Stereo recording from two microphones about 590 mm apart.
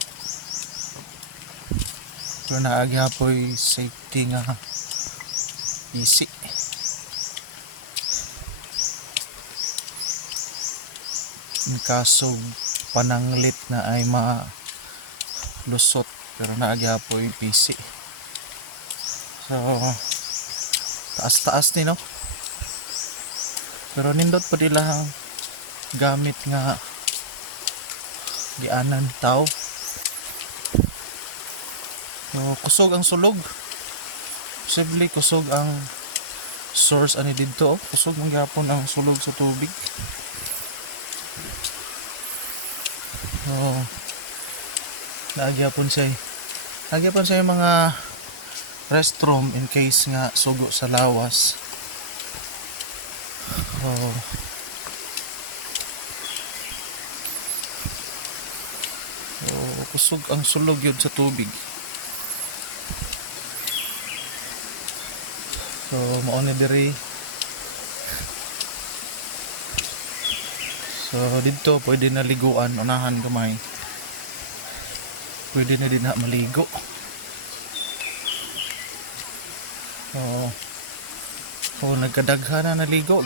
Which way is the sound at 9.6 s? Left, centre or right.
Centre.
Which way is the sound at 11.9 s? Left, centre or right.
Right.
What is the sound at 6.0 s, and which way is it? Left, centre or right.
Speech, right.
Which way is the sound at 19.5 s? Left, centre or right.
Right.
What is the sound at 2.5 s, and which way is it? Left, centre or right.
Speech, right.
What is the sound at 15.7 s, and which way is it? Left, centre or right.
Speech, right.